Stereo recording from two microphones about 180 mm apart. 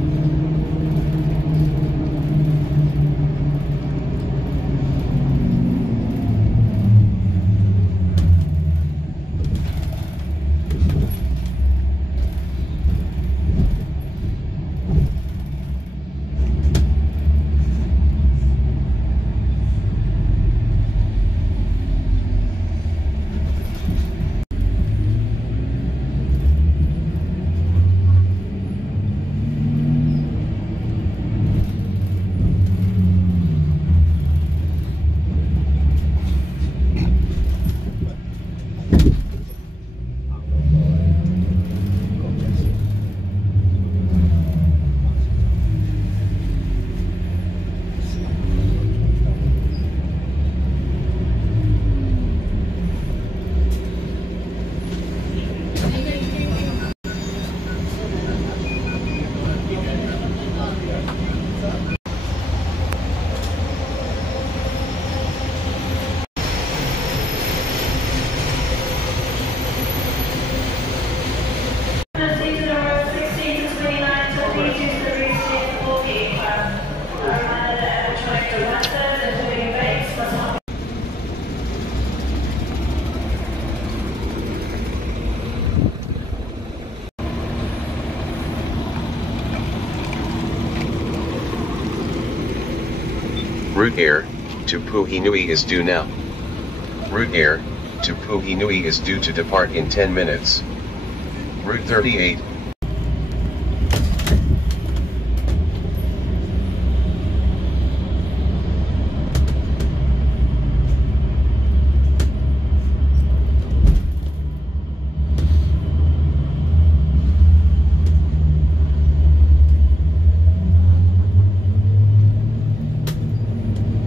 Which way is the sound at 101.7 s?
20° left (ahead or behind).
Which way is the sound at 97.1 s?
5° left (ahead or behind).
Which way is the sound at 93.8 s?
Centre (ahead or behind).